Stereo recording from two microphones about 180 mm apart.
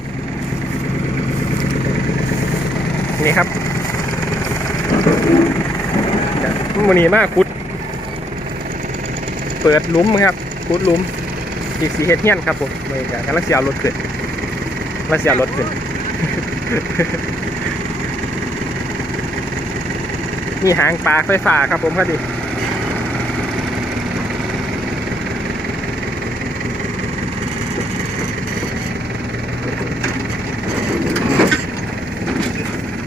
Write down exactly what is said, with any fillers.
นี่ครับมันนี่มากขุดเปิดหลุมครับขุดหลุมอีกสีเฮ็ดเงี้ยนครับผมนี่กำลังเสียรถขึ้นกำลังเสียรถขึ้นมีหางปลาไฟฟ้าครับผมครับดิ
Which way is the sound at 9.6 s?
20° left (ahead or behind).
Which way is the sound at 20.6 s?
15° left (ahead or behind).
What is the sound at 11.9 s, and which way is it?
Speech, 15° left (ahead or behind).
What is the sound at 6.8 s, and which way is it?
Speech, 10° left (ahead or behind).